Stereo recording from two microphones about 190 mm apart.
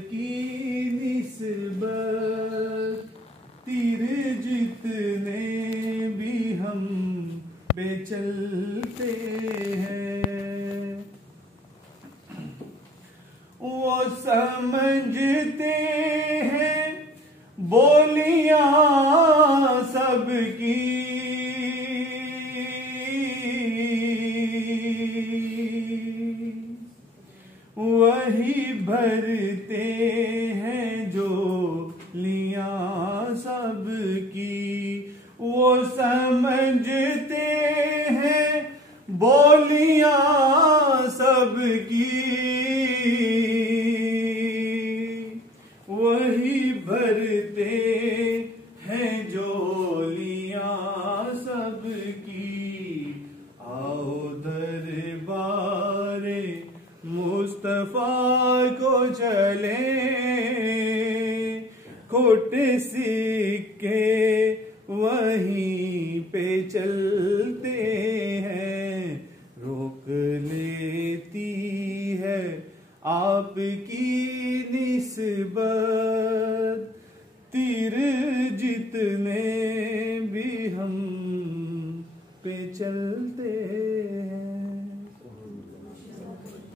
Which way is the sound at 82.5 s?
15° right (ahead or behind).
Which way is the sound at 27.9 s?
10° right (ahead or behind).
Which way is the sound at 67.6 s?
15° right (ahead or behind).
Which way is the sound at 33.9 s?
15° right (ahead or behind).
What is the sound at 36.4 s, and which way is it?
Singing, 15° right (ahead or behind).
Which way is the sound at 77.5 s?
15° right (ahead or behind).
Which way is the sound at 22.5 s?
10° right (ahead or behind).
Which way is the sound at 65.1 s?
15° right (ahead or behind).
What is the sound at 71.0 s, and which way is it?
Mantra, 15° right (ahead or behind).